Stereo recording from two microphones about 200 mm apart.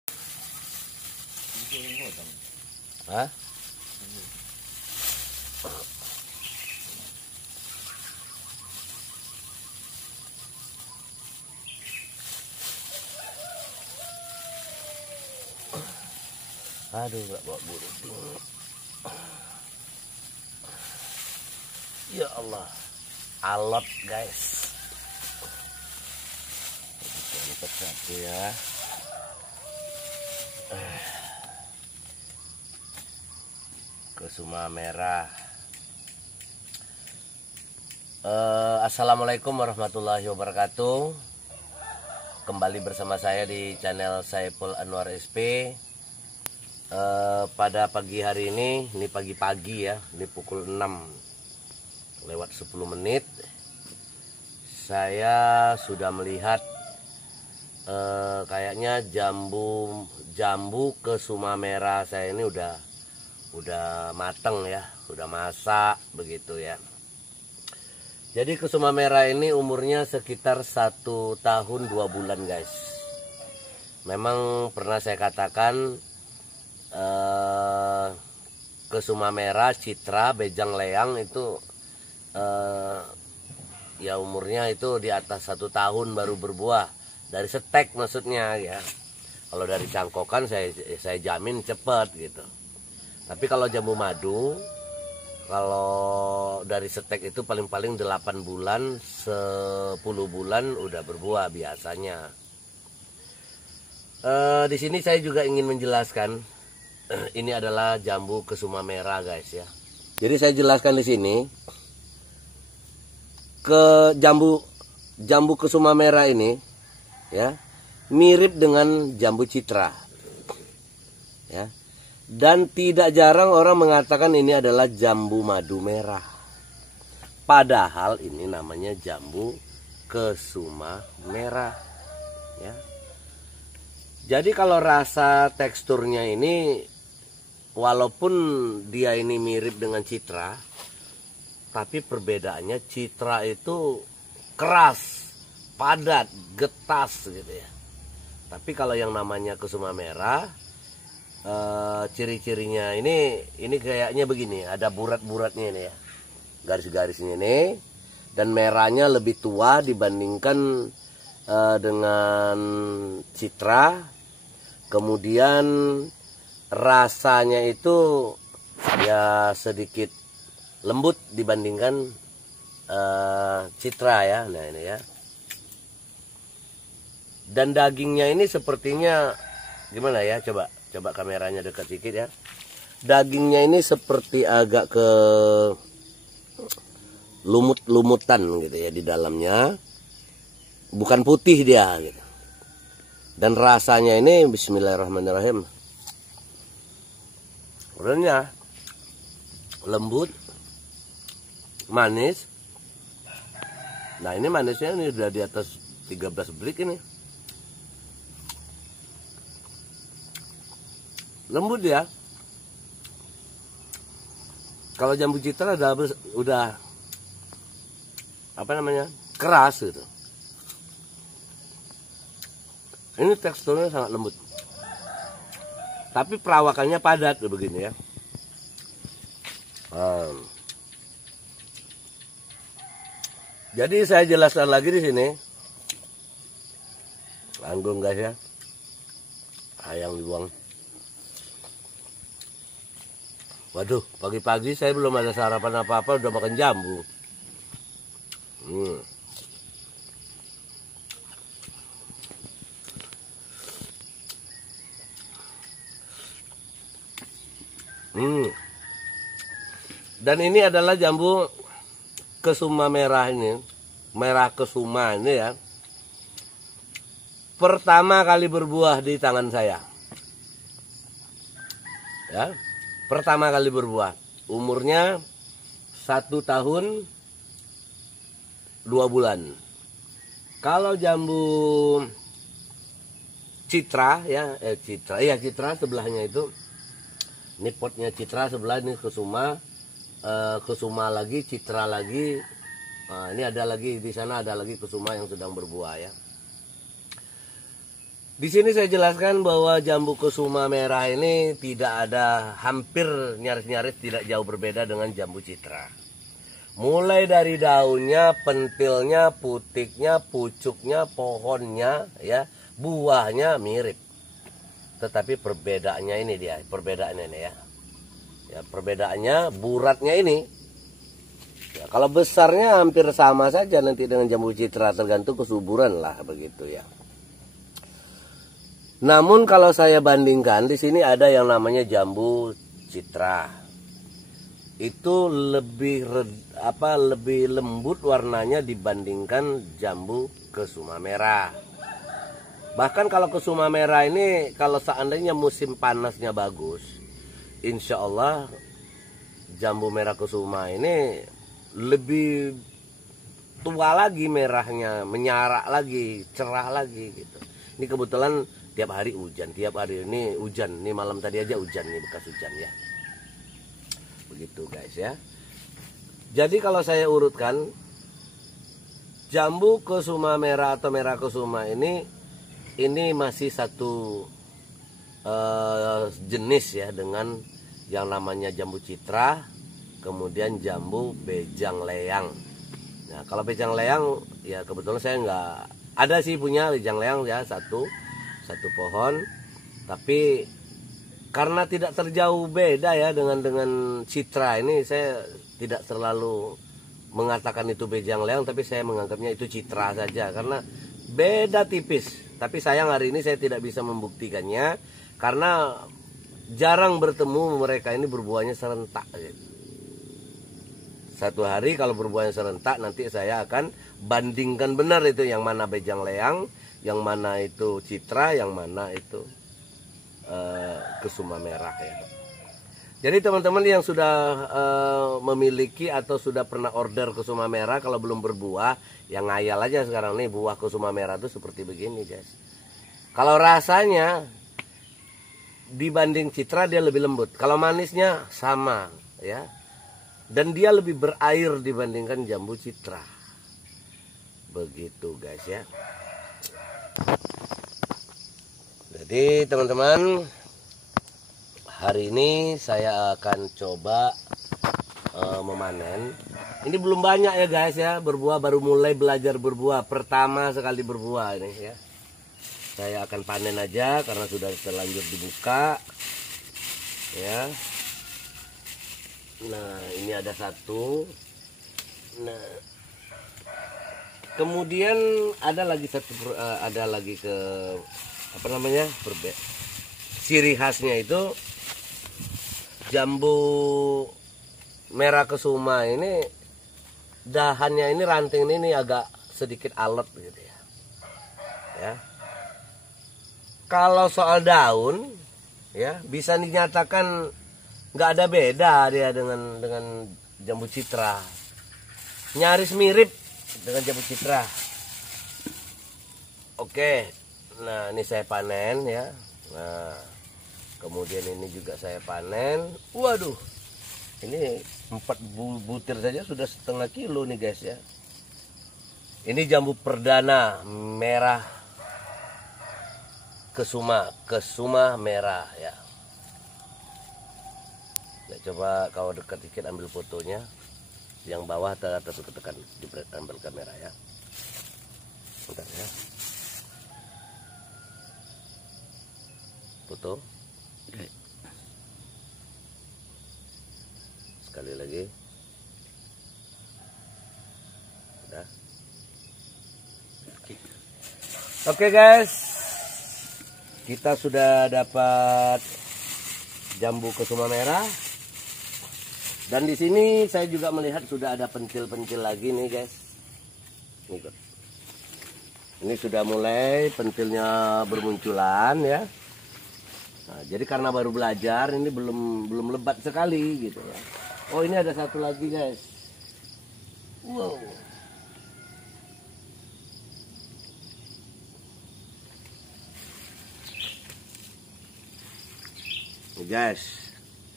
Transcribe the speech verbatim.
Hah? Aduh, gak bawa burung. Ya Allah, alot guys. Kita lipat satu ya. Kesuma merah. uh, Assalamualaikum warahmatullahi wabarakatuh. Kembali bersama saya di channel Saiful Anwar S P. Uh, pada pagi hari ini, ini pagi-pagi ya, di pukul enam lewat sepuluh menit, saya sudah melihat uh, kayaknya jambu jambu kesuma merah saya ini udah udah mateng ya, udah masak begitu ya. Jadi kesuma merah ini umurnya sekitar satu tahun dua bulan guys. Memang pernah saya katakan Uh, kesuma merah, citra, bejang leang itu uh, ya umurnya itu di atas satu tahun baru berbuah dari setek maksudnya ya. Kalau dari cangkokan saya saya jamin cepat gitu. Tapi kalau jambu madu, kalau dari setek itu paling-paling delapan bulan, sepuluh bulan udah berbuah biasanya. Uh, di sini saya juga ingin menjelaskan. Ini adalah jambu kesuma merah guys ya. Jadi saya jelaskan di sini ke jambu jambu kesuma merah ini ya mirip dengan jambu citra ya, dan tidak jarang orang mengatakan ini adalah jambu madu merah, padahal ini namanya jambu kesuma merah ya. Jadi kalau rasa teksturnya ini, walaupun dia ini mirip dengan citra, tapi perbedaannya citra itu keras, padat, getas gitu ya. Tapi kalau yang namanya kesuma merah, e, ciri-cirinya ini ini kayaknya begini, ada burat-buratnya ini ya, garis-garisnya ini, dan merahnya lebih tua dibandingkan e, dengan citra. Kemudian rasanya itu ya sedikit lembut dibandingkan uh, citra ya. Nah ini ya. Dan dagingnya ini sepertinya gimana ya? Coba coba kameranya dekat sedikit ya. Dagingnya ini seperti agak ke lumut-lumutan gitu ya di dalamnya. Bukan putih dia gitu. Dan rasanya ini bismillahirrahmanirrahim, renyah, lembut, manis. Nah ini manisnya ini udah di atas tiga belas blik ini. Lembut ya. Kalau jambu citra udah, udah apa namanya, keras gitu. Ini teksturnya sangat lembut. Tapi perawakannya padat begini ya. Hmm. Jadi saya jelaskan lagi di sini. Tanggung guys ya. Ayam dibuang. Waduh, pagi-pagi saya belum ada sarapan apa-apa udah makan jambu. Hmm. Hmm. Dan ini adalah jambu kesuma merah ini, merah kesuma ini ya. Pertama kali berbuah di tangan saya. Ya, pertama kali berbuah. Umurnya satu tahun dua bulan. Kalau jambu citra ya, eh, citra, iya citra sebelahnya itu. Ini potnya citra sebelah, ini kesuma, uh, kesuma lagi, citra lagi. Nah, ini ada lagi di sana, ada lagi kesuma yang sedang berbuah ya. Di sini saya jelaskan bahwa jambu kusuma merah ini tidak ada, hampir nyaris-nyaris tidak jauh berbeda dengan jambu citra. Mulai dari daunnya, pentilnya, putiknya, pucuknya, pohonnya, ya, buahnya mirip. Tetapi perbedaannya ini dia, perbedaannya ini ya. Ya, perbedaannya buratnya ini. Ya, kalau besarnya hampir sama saja nanti dengan jambu citra, tergantung kesuburan lah begitu ya. Namun kalau saya bandingkan, di sini ada yang namanya jambu citra. Itu lebih apa lebih lembut warnanya dibandingkan jambu kusuma merah. Bahkan kalau kusuma merah ini, kalau seandainya musim panasnya bagus, insya Allah jambu merah kusuma ini lebih tua lagi merahnya, menyarak lagi, cerah lagi gitu. Ini kebetulan tiap hari hujan, tiap hari ini hujan. Ini malam tadi aja hujan nih, bekas hujan ya. Begitu guys ya. Jadi kalau saya urutkan, jambu kusuma merah atau merah kusuma ini ini masih satu uh, jenis ya dengan yang namanya jambu citra, kemudian jambu bejang leang. Nah kalau bejang leang ya kebetulan saya nggak ada sih punya bejang leang ya satu. Satu pohon, tapi karena tidak terjauh beda ya dengan dengan citra ini, saya tidak terlalu mengatakan itu bejang leang, tapi saya menganggapnya itu citra saja karena beda tipis. Tapi sayang hari ini saya tidak bisa membuktikannya karena jarang bertemu mereka ini berbuahnya serentak gitu. Satu hari kalau berbuahnya serentak nanti saya akan bandingkan benar itu yang mana bejang leang, yang mana itu citra, yang mana itu uh, kusuma merah ya. Jadi teman-teman yang sudah uh, memiliki atau sudah pernah order kusuma merah, kalau belum berbuah, yang ngayal aja sekarang nih buah kusuma merah itu seperti begini guys. Kalau rasanya dibanding citra dia lebih lembut. Kalau manisnya sama ya. Dan dia lebih berair dibandingkan jambu citra. Begitu guys ya. Jadi teman-teman, hari ini saya akan coba uh, memanen. Ini belum banyak ya guys ya, berbuah, baru mulai belajar berbuah, pertama sekali berbuah ini ya. Saya akan panen aja karena sudah terlanjur dibuka ya. Nah ini ada satu. Nah kemudian ada lagi satu, uh, ada lagi ke apa namanya berbe ciri khasnya itu jambu merah kusuma ini dahannya ini, ranting ini agak sedikit alot gitu ya. Ya. Kalau soal daun ya bisa dinyatakan nggak ada beda dia dengan dengan jambu citra, nyaris mirip dengan jambu citra. Oke. Nah ini saya panen ya. Nah kemudian ini juga saya panen. Waduh, ini empat butir saja sudah setengah kilo nih guys ya. Ini jambu perdana merah kusuma, kusuma merah ya. Ya coba kau dekat dikit ambil fotonya. Yang bawah atas tekan ambil kamera ya. Bentar ya. Foto. Oke. Sekali lagi. Udah. Oke. Oke guys. Kita sudah dapat jambu kusuma merah. Dan di sini saya juga melihat sudah ada pentil-pentil lagi nih guys. Nih, ini sudah mulai pentilnya bermunculan ya. Nah, jadi karena baru belajar ini belum belum lebat sekali gitu ya. Oh ini ada satu lagi guys. Wow. Nih guys.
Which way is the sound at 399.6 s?
10° right (ahead or behind).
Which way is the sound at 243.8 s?
5° right (ahead or behind).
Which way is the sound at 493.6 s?
Centre (ahead or behind).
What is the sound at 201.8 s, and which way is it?
Speech, 10° right (ahead or behind).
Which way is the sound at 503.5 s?
Centre (ahead or behind).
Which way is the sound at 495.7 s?
10° right (ahead or behind).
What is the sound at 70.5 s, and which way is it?
Speech, 10° right (ahead or behind).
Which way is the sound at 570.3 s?
5° right (ahead or behind).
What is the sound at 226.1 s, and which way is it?
Speech, 5° right (ahead or behind).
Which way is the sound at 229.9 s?
15° right (ahead or behind).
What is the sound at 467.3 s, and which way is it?
Speech, 5° right (ahead or behind).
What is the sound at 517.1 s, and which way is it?
Speech, 5° right (ahead or behind).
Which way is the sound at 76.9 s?
5° right (ahead or behind).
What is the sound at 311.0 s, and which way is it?
Speech, 5° left (ahead or behind).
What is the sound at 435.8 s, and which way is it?
Speech, 15° right (ahead or behind).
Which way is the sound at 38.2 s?
Centre (ahead or behind).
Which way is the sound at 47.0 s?
Centre (ahead or behind).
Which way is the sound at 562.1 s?
15° right (ahead or behind).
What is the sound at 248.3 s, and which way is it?
Mechanisms, 5° right (ahead or behind).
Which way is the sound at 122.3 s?
30° right (ahead or behind).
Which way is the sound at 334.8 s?
10° right (ahead or behind).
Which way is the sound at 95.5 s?
Centre (ahead or behind).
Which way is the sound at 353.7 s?
15° right (ahead or behind).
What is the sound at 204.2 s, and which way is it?
Speech, 5° right (ahead or behind).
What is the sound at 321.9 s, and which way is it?
Speech, 15° right (ahead or behind).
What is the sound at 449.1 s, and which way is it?
Speech, 5° right (ahead or behind).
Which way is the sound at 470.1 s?
Centre (ahead or behind).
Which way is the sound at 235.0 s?
10° right (ahead or behind).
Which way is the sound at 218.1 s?
10° right (ahead or behind).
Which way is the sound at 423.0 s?
10° right (ahead or behind).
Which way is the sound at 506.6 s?
Centre (ahead or behind).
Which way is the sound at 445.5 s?
10° right (ahead or behind).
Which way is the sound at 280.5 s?
5° right (ahead or behind).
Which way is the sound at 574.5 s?
5° right (ahead or behind).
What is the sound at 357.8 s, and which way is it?
A man's voice, 15° right (ahead or behind).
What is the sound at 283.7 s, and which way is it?
Speech, 15° right (ahead or behind).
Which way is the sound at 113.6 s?
25° right (ahead or behind).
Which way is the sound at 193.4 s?
30° right (ahead or behind).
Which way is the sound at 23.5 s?
Centre (ahead or behind).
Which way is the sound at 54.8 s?
5° right (ahead or behind).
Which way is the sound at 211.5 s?
10° right (ahead or behind).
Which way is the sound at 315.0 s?
5° right (ahead or behind).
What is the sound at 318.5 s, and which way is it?
Speech, 5° right (ahead or behind).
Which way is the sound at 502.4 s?
15° right (ahead or behind).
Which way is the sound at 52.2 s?
5° right (ahead or behind).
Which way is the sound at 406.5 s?
25° right (ahead or behind).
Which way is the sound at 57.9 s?
5° right (ahead or behind).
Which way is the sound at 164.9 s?
15° right (ahead or behind).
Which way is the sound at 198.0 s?
10° right (ahead or behind).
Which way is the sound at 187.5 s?
30° right (ahead or behind).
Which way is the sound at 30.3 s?
Centre (ahead or behind).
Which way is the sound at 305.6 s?
5° right (ahead or behind).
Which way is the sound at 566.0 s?
5° right (ahead or behind).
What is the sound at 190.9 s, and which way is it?
Speech, 30° right (ahead or behind).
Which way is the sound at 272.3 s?
5° right (ahead or behind).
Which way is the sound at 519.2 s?
5° right (ahead or behind).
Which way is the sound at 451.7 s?
5° right (ahead or behind).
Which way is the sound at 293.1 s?
10° right (ahead or behind).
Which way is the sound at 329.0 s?
20° right (ahead or behind).